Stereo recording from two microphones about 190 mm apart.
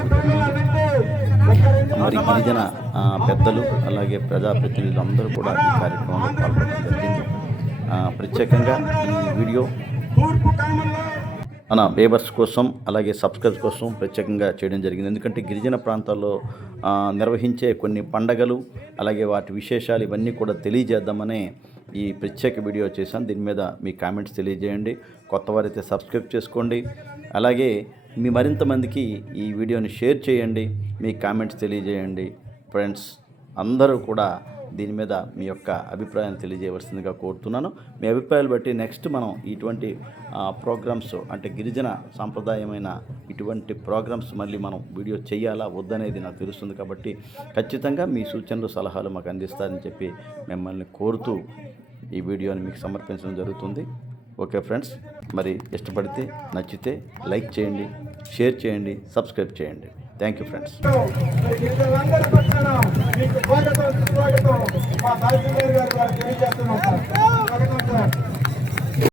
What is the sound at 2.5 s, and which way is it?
A man's voice, centre (ahead or behind).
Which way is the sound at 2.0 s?
20° right (ahead or behind).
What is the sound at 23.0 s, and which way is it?
A man's voice, 5° right (ahead or behind).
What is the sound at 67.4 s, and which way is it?
Run, 65° left (ahead or behind).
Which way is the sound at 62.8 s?
60° left (ahead or behind).